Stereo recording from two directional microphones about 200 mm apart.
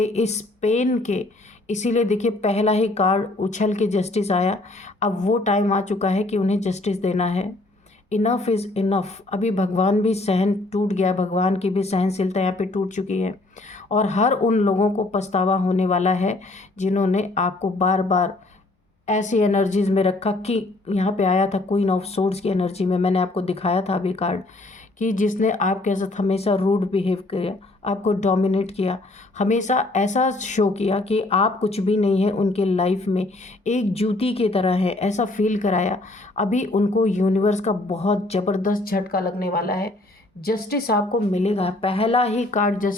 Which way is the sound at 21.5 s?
30° left (ahead or behind).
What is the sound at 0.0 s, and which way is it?
Speech, 35° left (ahead or behind).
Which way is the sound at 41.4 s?
30° left (ahead or behind).